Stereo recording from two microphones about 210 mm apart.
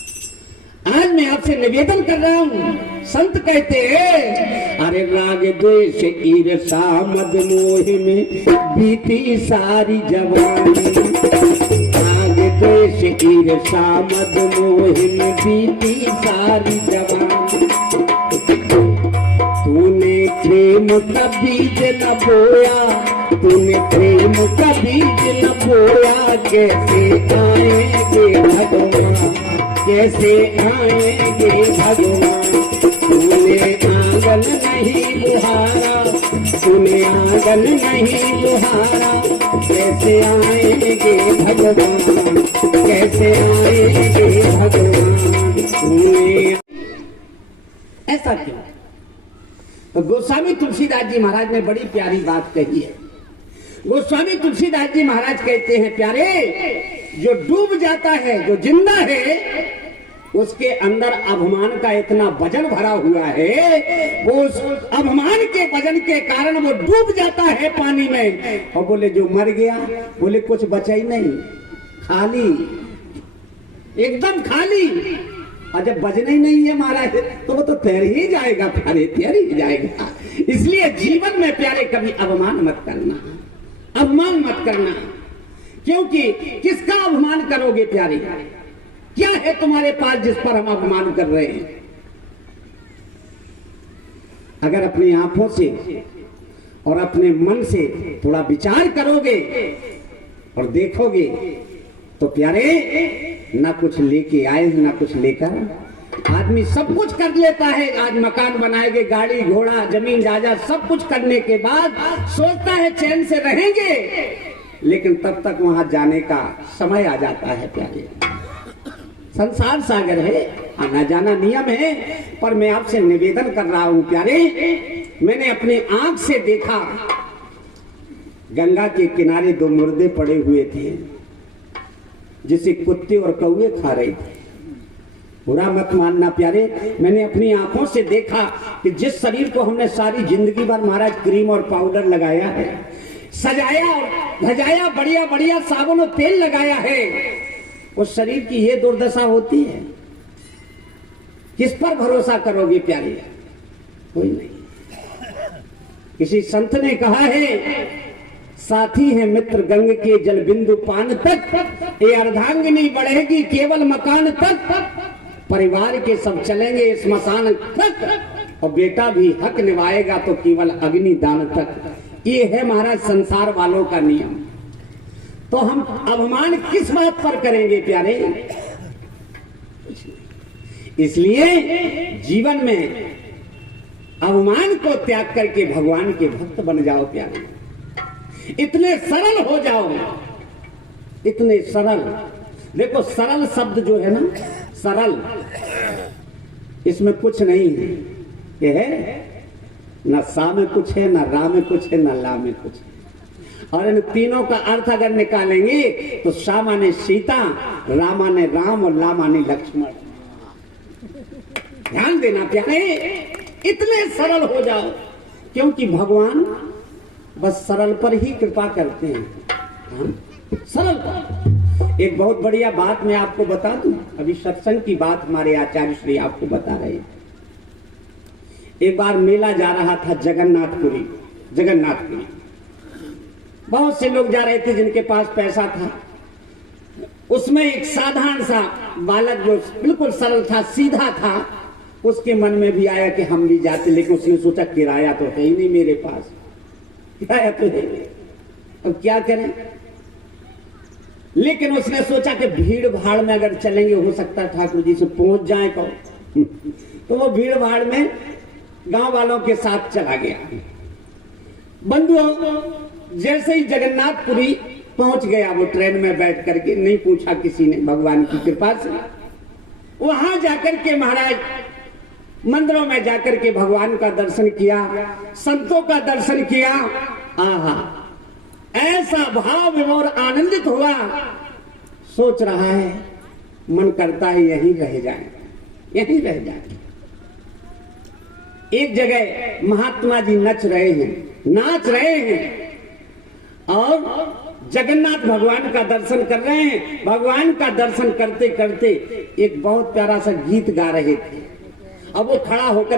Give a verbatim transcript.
आज मैं आपसे निवेदन कर रहा हूँ, संत कहते हैं अरे राग द्वेष ईर्षा मद मोह में बीती सारी जवानी, राग द्वेष ईर्षा मद मोह में बीती सारी जवानी। तूने प्रेम का बीज न बोया, तूने प्रेम का बीज न बोया, कैसे आएंगे भगवान, कैसे आएंगे भगवान। तूने आंगन नहीं बुहारा, तूने आंगन नहीं बुहारा, कैसे आएंगे भगवान, कैसे आएंगे भगवान। तूने ऐसा क्यों? तो गोस्वामी तुलसीदास जी महाराज ने बड़ी प्यारी बात कही है। गोस्वामी तुलसीदास जी महाराज कहते हैं प्यारे, जो डूब जाता है, जो जिंदा है, उसके अंदर अभिमान का इतना वजन भरा हुआ है, वो उस अभिमान के वजन के कारण वो डूब जाता है पानी में। और बोले जो मर गया, बोले कुछ बचा ही नहीं, खाली, एकदम खाली। और जब बजना ही नहीं है महाराज, तो वो तो तैर ही जाएगा, प्यारे तैर ही जाएगा। इसलिए जीवन में प्यारे कभी अभिमान मत करना, अभिमान मत करना। क्योंकि किसका अभिमान करोगे प्यारे? क्या है तुम्हारे पास जिस पर हम अभिमान कर रहे हैं? अगर अपनी आंखों से और अपने मन से थोड़ा विचार करोगे और देखोगे तो प्यारे ना कुछ लेके आए ना कुछ लेकर। आदमी सब कुछ कर लेता है, आज मकान बनाएंगे, गाड़ी घोड़ा जमीन जायदाद सब कुछ करने के बाद सोचता है चैन से रहेंगे, लेकिन तब तक वहां जाने का समय आ जाता है प्यारे। संसार सागर है, आना जाना नियम है। पर मैं आपसे निवेदन कर रहा हूं प्यारे, मैंने अपनी आंख से देखा, गंगा के किनारे दो मुर्दे पड़े हुए थे जिसे कुत्ते और कौवे खा रहे थे। बुरा मत मानना प्यारे, मैंने अपनी आंखों से देखा कि जिस शरीर को हमने सारी जिंदगी भर महाराज क्रीम और पाउडर लगाया है, सजाया और धजाया, बढ़िया बढ़िया साबुन और तेल लगाया है, उस शरीर की ये दुर्दशा होती है। किस पर भरोसा करोगे प्यारे? कोई नहीं। किसी संत ने कहा है, साथी है मित्र गंग के जल बिंदु पान तक, ये अर्धांगिनी बढ़ेगी केवल मकान तक, परिवार के सब चलेंगे स्मशान तक, और बेटा भी हक निभाएगा तो केवल अग्नि दान तक। ये है महाराज संसार वालों का नियम। तो हम अभिमान किस बात पर करेंगे प्यारे? इसलिए जीवन में अभिमान को त्याग करके भगवान के भक्त बन जाओ प्यारे। इतने सरल हो जाओ, इतने सरल। देखो सरल शब्द जो है ना, सरल, इसमें कुछ नहीं है। ये है ना सा में कुछ है, ना रा में कुछ है, ना ला में कुछ है। और इन तीनों का अर्थ अगर निकालेंगे तो सा माने सीता, रा माने राम और ला माने लक्ष्मण। ध्यान देना प्यारे, इतने सरल हो जाओ, क्योंकि भगवान बस सरल पर ही कृपा करते हैं। हाँ? सरल पर। एक बहुत बढ़िया बात मैं आपको बता दूं, अभी सत्संग की बात हमारे आचार्य श्री आपको बता रहे हैं। एक बार मेला जा रहा था जगन्नाथपुरी, जगन्नाथपुरी बहुत से लोग जा रहे थे जिनके पास पैसा था। उसमें एक साधारण सा बालक जो बिल्कुल सरल था, सीधा था, उसके मन में भी आया कि हम भी जाते, लेकिन उसने सोचा किराया तो है ही नहीं मेरे पास, किराया तो है नहीं, अब क्या करें। लेकिन उसने सोचा कि भीड़ भाड़ में अगर चलेंगे हो सकता ठाकुर जी से पहुंच जाए तो तो वो भीड़ भाड़ में गांव वालों के साथ चला गया। बंधुओं, जैसे ही जगन्नाथपुरी पहुंच गया, वो ट्रेन में बैठ करके, नहीं पूछा किसी ने, भगवान की कृपा से वहां जाकर के महाराज मंदिरों में जाकर के भगवान का दर्शन किया, संतों का दर्शन किया। आहा, ऐसा भाव विभोर आनंदित हुआ, सोच रहा है, मन करता है यहीं रह जाए, यहीं रह जाए। एक जगह महात्मा जी नच रहे हैं, नाच रहे हैं, और जगन्नाथ भगवान का दर्शन कर रहे हैं। भगवान का दर्शन करते करते एक बहुत प्यारा सा गीत गा रहे थे। अब वो खड़ा होकर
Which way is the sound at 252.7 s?
40° left (ahead or behind).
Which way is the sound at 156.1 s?
40° left (ahead or behind).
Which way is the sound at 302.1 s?
40° left (ahead or behind).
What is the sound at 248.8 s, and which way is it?
Speech, 40° left (ahead or behind).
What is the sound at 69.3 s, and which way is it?
A woman's voice, 40° left (ahead or behind).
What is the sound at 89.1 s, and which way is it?
Speech, 50° left (ahead or behind).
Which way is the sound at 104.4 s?
45° left (ahead or behind).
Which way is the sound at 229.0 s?
40° left (ahead or behind).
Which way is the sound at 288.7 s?
40° left (ahead or behind).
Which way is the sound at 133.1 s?
40° left (ahead or behind).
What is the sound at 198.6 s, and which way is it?
A man's voice, 40° left (ahead or behind).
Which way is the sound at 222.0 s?
40° left (ahead or behind).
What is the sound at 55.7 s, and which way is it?
A woman's voice, 45° left (ahead or behind).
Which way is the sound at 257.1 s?
40° left (ahead or behind).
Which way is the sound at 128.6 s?
40° left (ahead or behind).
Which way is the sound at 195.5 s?
40° right (ahead or behind).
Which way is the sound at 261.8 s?
40° left (ahead or behind).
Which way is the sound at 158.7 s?
40° left (ahead or behind).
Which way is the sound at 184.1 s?
40° left (ahead or behind).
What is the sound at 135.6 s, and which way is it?
Speech, 40° left (ahead or behind).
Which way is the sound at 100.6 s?
50° left (ahead or behind).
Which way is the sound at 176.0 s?
40° left (ahead or behind).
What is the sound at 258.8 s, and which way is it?
A man's voice, 40° left (ahead or behind).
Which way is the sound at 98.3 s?
50° left (ahead or behind).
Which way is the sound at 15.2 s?
35° left (ahead or behind).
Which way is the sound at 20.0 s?
40° left (ahead or behind).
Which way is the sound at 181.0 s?
40° left (ahead or behind).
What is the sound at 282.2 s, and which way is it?
A man's voice, 40° left (ahead or behind).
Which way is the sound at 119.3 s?
40° left (ahead or behind).